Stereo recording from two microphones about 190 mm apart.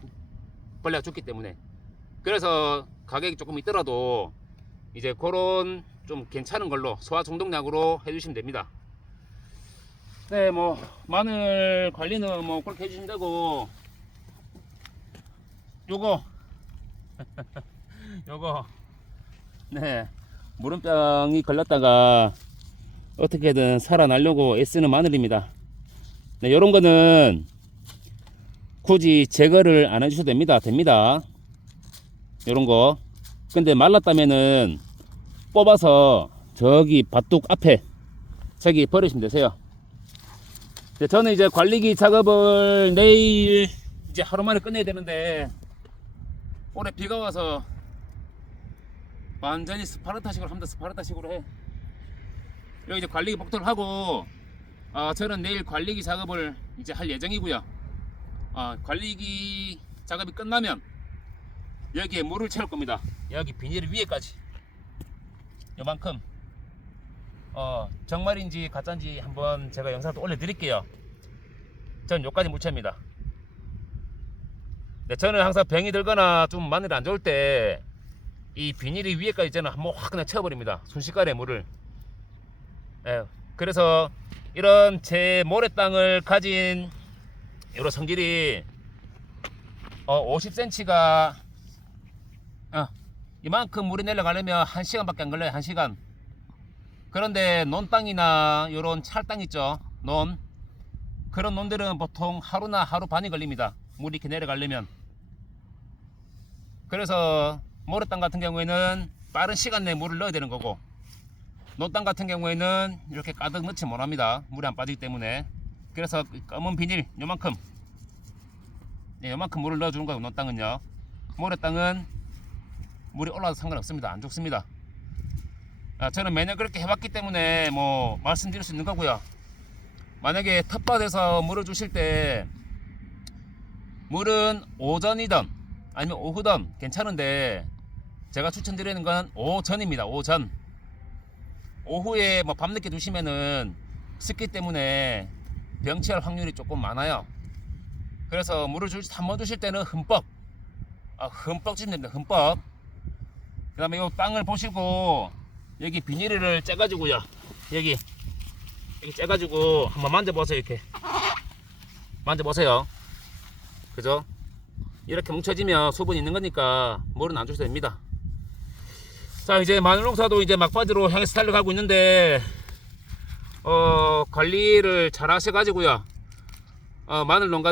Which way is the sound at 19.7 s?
15° right (ahead or behind).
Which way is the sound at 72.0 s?
5° right (ahead or behind).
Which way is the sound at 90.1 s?
10° left (ahead or behind).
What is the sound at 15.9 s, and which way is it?
Speech, 5° right (ahead or behind).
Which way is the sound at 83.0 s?
5° right (ahead or behind).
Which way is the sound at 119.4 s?
10° left (ahead or behind).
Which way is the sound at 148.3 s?
Centre (ahead or behind).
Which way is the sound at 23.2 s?
45° right (ahead or behind).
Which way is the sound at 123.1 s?
20° left (ahead or behind).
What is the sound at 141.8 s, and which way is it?
Speech, centre (ahead or behind).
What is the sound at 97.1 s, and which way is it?
Speech, centre (ahead or behind).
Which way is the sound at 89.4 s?
30° left (ahead or behind).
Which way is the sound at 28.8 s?
40° right (ahead or behind).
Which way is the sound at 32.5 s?
35° right (ahead or behind).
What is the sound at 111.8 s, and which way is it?
Speech, 5° left (ahead or behind).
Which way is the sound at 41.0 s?
10° right (ahead or behind).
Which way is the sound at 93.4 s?
Centre (ahead or behind).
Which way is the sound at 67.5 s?
5° right (ahead or behind).